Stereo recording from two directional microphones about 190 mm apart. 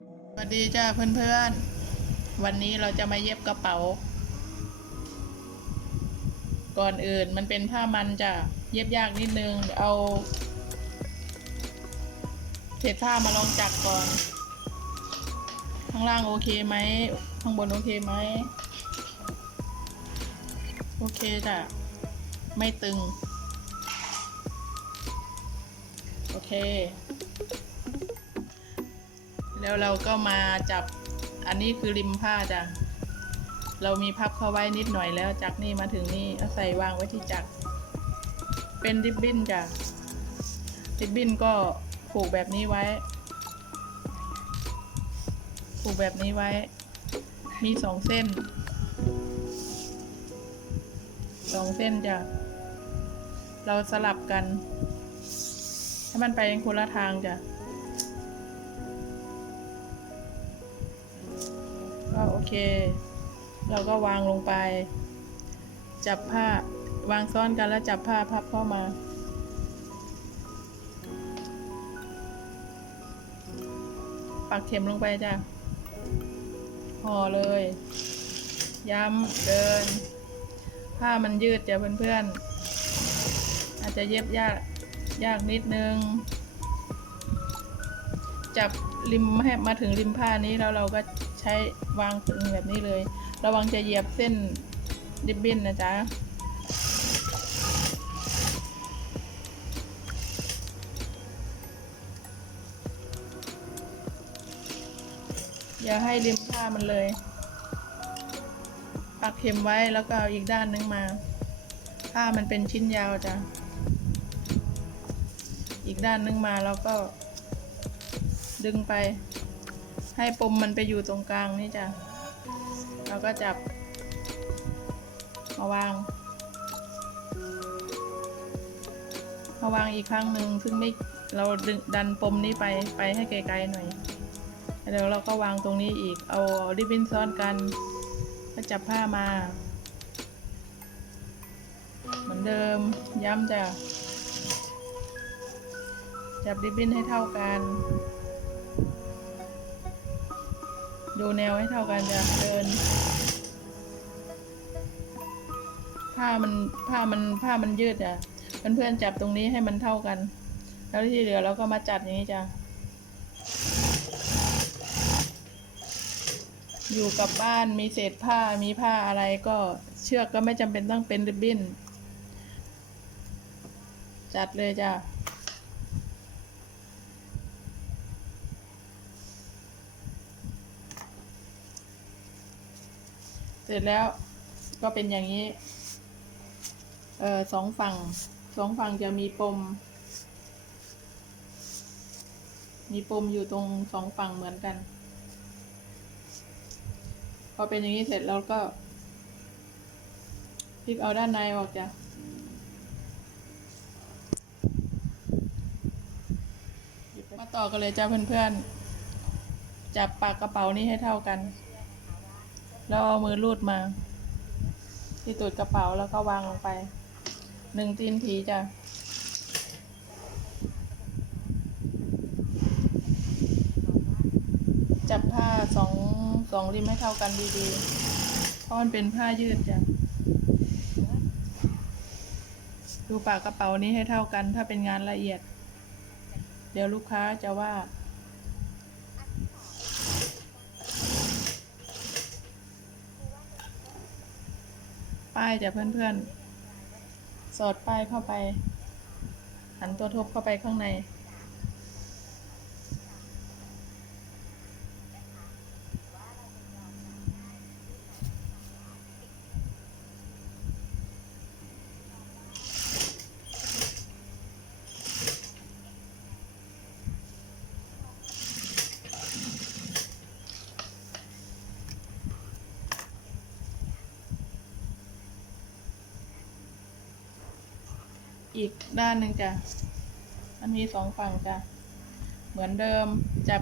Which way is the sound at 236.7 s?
35° right (ahead or behind).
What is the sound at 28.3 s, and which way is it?
Music, 5° right (ahead or behind).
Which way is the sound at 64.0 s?
35° right (ahead or behind).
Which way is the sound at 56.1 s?
40° right (ahead or behind).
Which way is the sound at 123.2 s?
45° right (ahead or behind).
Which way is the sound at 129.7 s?
40° right (ahead or behind).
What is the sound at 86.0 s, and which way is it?
Music, centre (ahead or behind).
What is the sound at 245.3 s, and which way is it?
Speech, 40° right (ahead or behind).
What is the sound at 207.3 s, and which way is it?
Speech, 25° right (ahead or behind).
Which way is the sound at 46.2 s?
45° right (ahead or behind).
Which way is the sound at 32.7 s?
Centre (ahead or behind).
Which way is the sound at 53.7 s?
40° right (ahead or behind).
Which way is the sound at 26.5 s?
35° right (ahead or behind).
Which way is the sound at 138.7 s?
50° right (ahead or behind).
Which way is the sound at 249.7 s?
35° right (ahead or behind).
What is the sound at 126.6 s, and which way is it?
Music, centre (ahead or behind).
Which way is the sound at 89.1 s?
45° right (ahead or behind).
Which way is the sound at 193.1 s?
25° right (ahead or behind).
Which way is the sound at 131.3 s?
45° right (ahead or behind).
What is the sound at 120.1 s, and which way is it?
Speech, 50° right (ahead or behind).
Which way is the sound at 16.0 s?
35° right (ahead or behind).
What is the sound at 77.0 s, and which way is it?
Speech, 35° right (ahead or behind).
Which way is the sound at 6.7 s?
35° right (ahead or behind).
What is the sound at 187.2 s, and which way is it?
Speech, 30° right (ahead or behind).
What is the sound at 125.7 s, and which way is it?
Speech, 35° right (ahead or behind).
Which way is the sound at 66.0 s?
45° right (ahead or behind).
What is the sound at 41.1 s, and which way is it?
Speech, 40° right (ahead or behind).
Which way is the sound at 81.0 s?
40° right (ahead or behind).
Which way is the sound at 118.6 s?
45° right (ahead or behind).